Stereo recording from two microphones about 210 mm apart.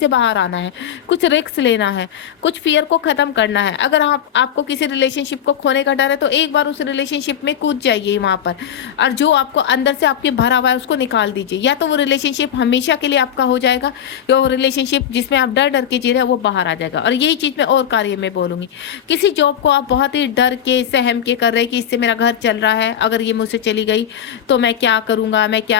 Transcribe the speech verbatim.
से बाहर आना है, कुछ रिस्क लेना है, कुछ फियर को ख़त्म करना है। अगर आप आपको किसी रिलेशनशिप को खोने का डर है तो एक बार उस रिलेशनशिप में कूद जाइए वहाँ पर, और जो आपको अंदर से आपके भरा हुआ है उसको निकाल दीजिए। या तो वो रिलेशनशिप हमेशा के लिए आपका हो जाएगा, या वो रिलेशनशिप जिसमें आप डर डर के जी रहे हैं वो बाहर आ जाएगा। और यही चीज़ मैं और कार्य में बोलूँगी, किसी जॉब को आप बहुत ही डर के सहम के कर रहे हैं कि इससे मेरा घर चल रहा है, अगर ये मुझसे चली गई तो मैं क्या करूँगा, मैं क्या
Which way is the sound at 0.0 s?
60° left (ahead or behind).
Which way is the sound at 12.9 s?
55° left (ahead or behind).